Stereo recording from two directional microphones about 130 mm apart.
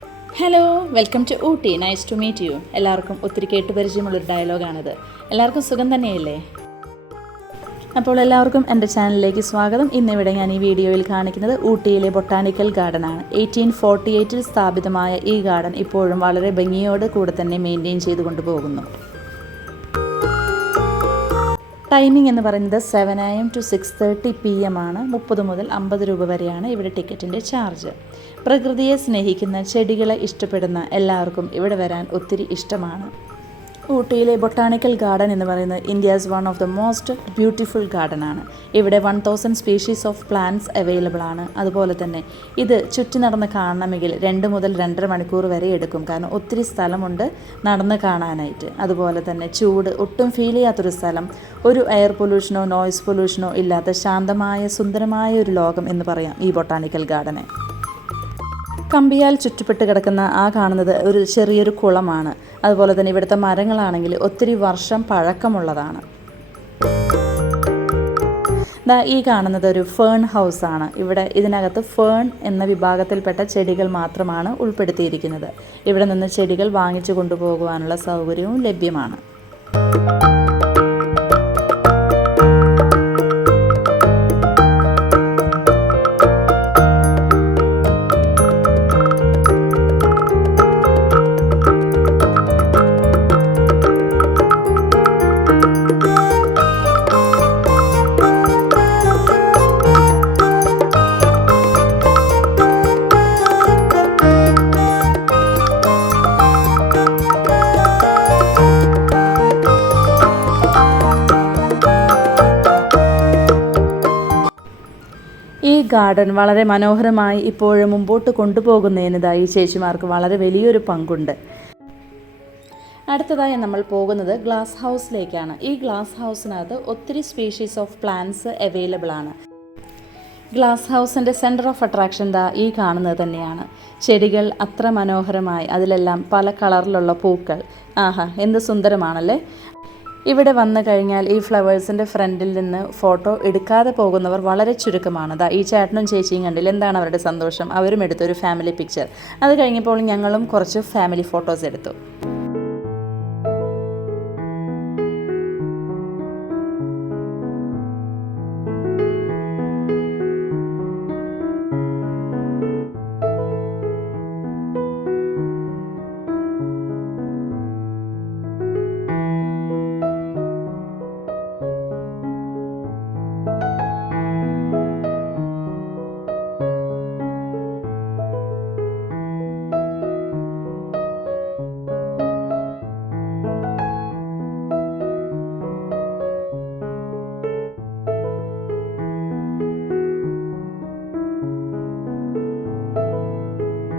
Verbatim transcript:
Hello, welcome to Ooty. Nice to meet you. എല്ലാവർക്കും ഒത്തിരി കേട്ടുപരിചയമുള്ളൊരു ഡയലോഗാണിത്. എല്ലാവർക്കും സുഖം തന്നെയല്ലേ? അപ്പോൾ എല്ലാവർക്കും എൻ്റെ ചാനലിലേക്ക് സ്വാഗതം. ഇന്നിവിടെ ഞാൻ ഈ വീഡിയോയിൽ കാണിക്കുന്നത് ഊട്ടിയിലെ ബൊട്ടാനിക്കൽ ഗാർഡനാണ്. എയ്റ്റീൻ ഫോർട്ടി എയ്റ്റിൽ സ്ഥാപിതമായ ഈ ഗാർഡൻ ഇപ്പോഴും വളരെ ഭംഗിയോട് കൂടെ തന്നെ മെയിൻറ്റെയിൻ ചെയ്ത് കൊണ്ടുപോകുന്നു. ടൈമിംഗ് എന്ന് പറയുന്നത് seven A M to six thirty P M ആണ്. മുപ്പത് മുതൽ അമ്പത് രൂപ വരെയാണ് ഇവിടെ ടിക്കറ്റിൻ്റെ ചാർജ്. പ്രകൃതിയെ സ്നേഹിക്കുന്ന, ചെടികളെ ഇഷ്ടപ്പെടുന്ന എല്ലാവർക്കും ഇവിടെ വരാൻ ഒത്തിരി ഇഷ്ടമാണ്. ഊട്ടിയിലെ ബൊട്ടാനിക്കൽ ഗാർഡൻ എന്ന് പറയുന്നത് India's one of the most beautiful garden ആണ്. ഇവിടെ one thousand species of plants available ആണ്. അതുപോലെ തന്നെ ഇത് ചുറ്റി നടന്ന് കാണണമെങ്കിൽ രണ്ട് മുതൽ രണ്ടര മണിക്കൂർ വരെ എടുക്കും. കാരണം ഒത്തിരി സ്ഥലമുണ്ട് നടന്ന് കാണാനായിട്ട്. അതുപോലെ തന്നെ ചൂട് ഒട്ടും ഫീൽ ചെയ്യാത്തൊരു സ്ഥലം, ഒരു എയർ പൊല്യൂഷനോ നോയ്സ് പൊല്യൂഷനോ ഇല്ലാത്ത ശാന്തമായ സുന്ദരമായ ഒരു ലോകം എന്ന് പറയാം ഈ ബൊട്ടാനിക്കൽ ഗാർഡനെ. കമ്പിയാൽ ചുറ്റപ്പെട്ട് കിടക്കുന്ന ആ കാണുന്നത് ഒരു ചെറിയൊരു കുളമാണ്. അതുപോലെ തന്നെ ഇവിടുത്തെ മരങ്ങളാണെങ്കിൽ ഒത്തിരി വർഷം പഴക്കമുള്ളതാണ്. ദാ ഈ കാണുന്നത് ഒരു ഫേൺ ഹൗസാണ്. ഇവിടെ ഇതിനകത്ത് ഫേൺ എന്ന വിഭാഗത്തിൽപ്പെട്ട ചെടികൾ മാത്രമാണ് ഉൾപ്പെടുത്തിയിരിക്കുന്നത്. ഇവിടെ നിന്ന് ചെടികൾ വാങ്ങിച്ചു കൊണ്ടുപോകുവാനുള്ള സൗകര്യവും ലഭ്യമാണ്. ഈ ഗാർഡൻ വളരെ മനോഹരമായി ഇപ്പോഴും മുമ്പോട്ട് കൊണ്ടുപോകുന്നതിനായി ചേച്ചിമാർക്ക് വളരെ വലിയൊരു പങ്കുണ്ട്. അടുത്തതായി നമ്മൾ പോകുന്നത് ഗ്ലാസ് ഹൗസിലേക്കാണ്. ഈ ഗ്ലാസ് ഹൗസിനകത്ത് ഒത്തിരി സ്പീഷീസ് ഓഫ് പ്ലാന്റ്സ് അവൈലബിൾ ആണ്. ഗ്ലാസ് ഹൗസിൻ്റെ സെൻറ്റർ ഓഫ് അട്രാക്ഷൻ ദാ ഈ കാണുന്നത് തന്നെയാണ്. ചെടികൾ അത്ര മനോഹരമായി, അതിലെല്ലാം പല കളറിലുള്ള പൂക്കൾ. ആഹാ, എന്ത് സുന്ദരമാണല്ലേ! ഇവിടെ വന്നു കഴിഞ്ഞാൽ ഈ ഫ്ലവേഴ്സിൻ്റെ ഫ്രണ്ടിൽ നിന്ന് ഫോട്ടോ എടുക്കാതെ പോകുന്നവർ വളരെ ചുരുക്കമാണ്. ദാ ഈ ചേട്ടനും ചേച്ചിയും കണ്ടില്ല, എന്താണ് അവരുടെ സന്തോഷം. അവരും എടുത്തൊരു ഫാമിലി പിക്ചർ. അത് കഴിഞ്ഞപ്പോൾ ഞങ്ങളും കുറച്ച് ഫാമിലി ഫോട്ടോസ് എടുത്തു.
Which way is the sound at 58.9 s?
30° right (ahead or behind).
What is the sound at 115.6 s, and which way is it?
A woman's voice, 25° right (ahead or behind).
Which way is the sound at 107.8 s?
Centre (ahead or behind).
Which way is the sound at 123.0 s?
35° right (ahead or behind).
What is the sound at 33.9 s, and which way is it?
A woman's voice, 35° right (ahead or behind).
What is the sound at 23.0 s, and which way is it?
A woman's voice, 35° right (ahead or behind).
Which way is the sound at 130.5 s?
40° right (ahead or behind).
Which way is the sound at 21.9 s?
35° right (ahead or behind).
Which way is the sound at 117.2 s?
20° right (ahead or behind).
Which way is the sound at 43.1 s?
30° right (ahead or behind).